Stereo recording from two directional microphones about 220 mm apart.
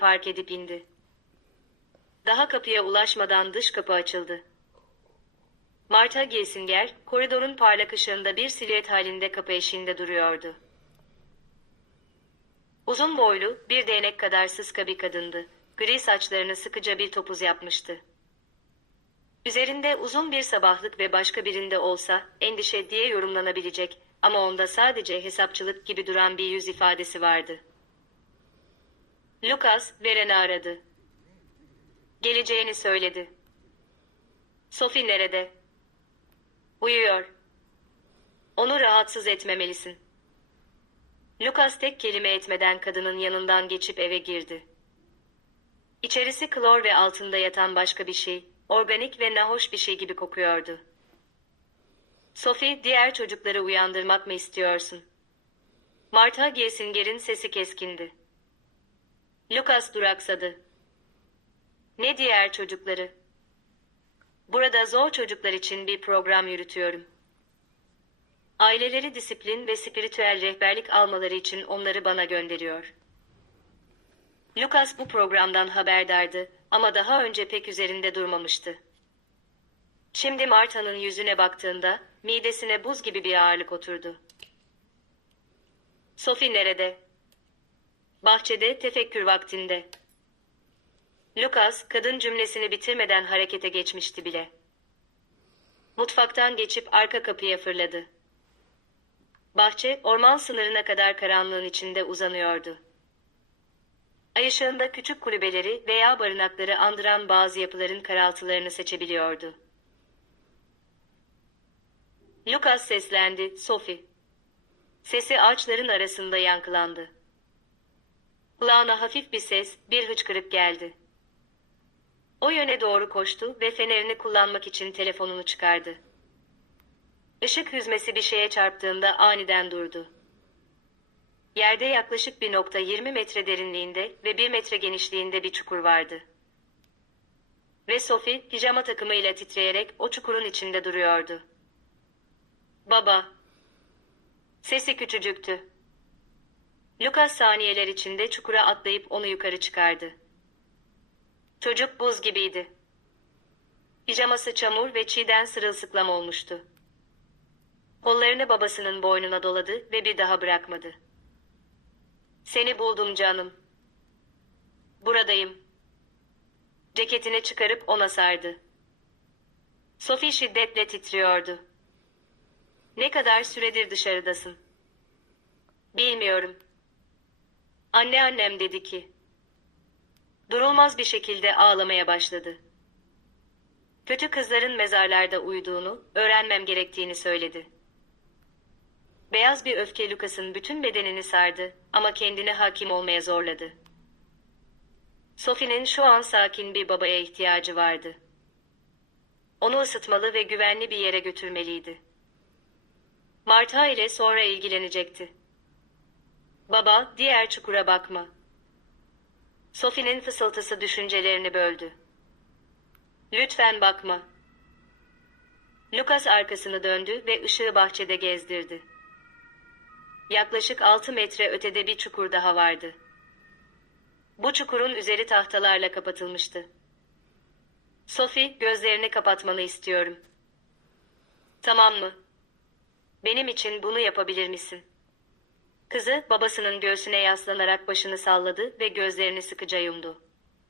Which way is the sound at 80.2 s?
40° left (ahead or behind).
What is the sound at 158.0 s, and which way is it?
A woman's voice, 40° left (ahead or behind).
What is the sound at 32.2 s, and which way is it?
A woman's voice, 40° left (ahead or behind).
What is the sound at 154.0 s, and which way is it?
A woman's voice, 40° left (ahead or behind).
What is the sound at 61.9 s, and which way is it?
A woman's voice, 40° left (ahead or behind).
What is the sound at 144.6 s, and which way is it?
A woman's voice, 40° left (ahead or behind).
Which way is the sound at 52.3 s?
40° left (ahead or behind).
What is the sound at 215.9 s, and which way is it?
A woman's voice, 40° left (ahead or behind).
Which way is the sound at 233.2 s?
40° left (ahead or behind).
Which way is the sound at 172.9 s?
40° left (ahead or behind).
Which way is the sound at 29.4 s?
40° left (ahead or behind).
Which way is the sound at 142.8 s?
40° left (ahead or behind).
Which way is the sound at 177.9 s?
40° left (ahead or behind).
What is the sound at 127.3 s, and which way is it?
Speech, 40° left (ahead or behind).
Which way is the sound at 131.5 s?
40° left (ahead or behind).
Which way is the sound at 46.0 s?
40° left (ahead or behind).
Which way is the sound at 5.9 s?
40° left (ahead or behind).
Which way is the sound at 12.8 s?
40° left (ahead or behind).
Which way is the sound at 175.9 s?
40° left (ahead or behind).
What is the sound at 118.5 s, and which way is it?
Speech, 40° left (ahead or behind).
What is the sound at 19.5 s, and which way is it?
A woman's voice, 40° left (ahead or behind).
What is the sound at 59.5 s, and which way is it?
A woman's voice, 40° left (ahead or behind).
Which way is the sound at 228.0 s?
40° left (ahead or behind).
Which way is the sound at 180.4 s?
40° left (ahead or behind).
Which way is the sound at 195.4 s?
40° left (ahead or behind).